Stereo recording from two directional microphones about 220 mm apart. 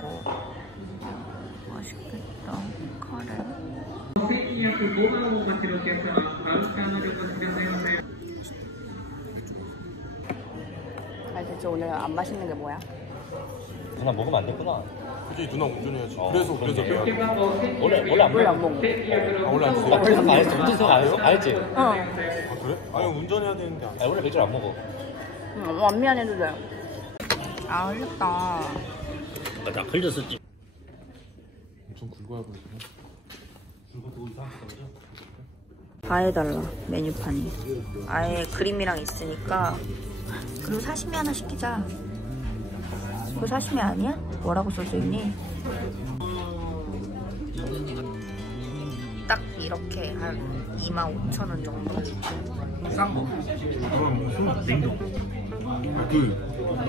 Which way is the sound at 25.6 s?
5° right (ahead or behind).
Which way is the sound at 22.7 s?
25° left (ahead or behind).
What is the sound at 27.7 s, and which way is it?
Speech, 10° left (ahead or behind).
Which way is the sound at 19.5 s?
25° left (ahead or behind).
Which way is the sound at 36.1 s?
10° left (ahead or behind).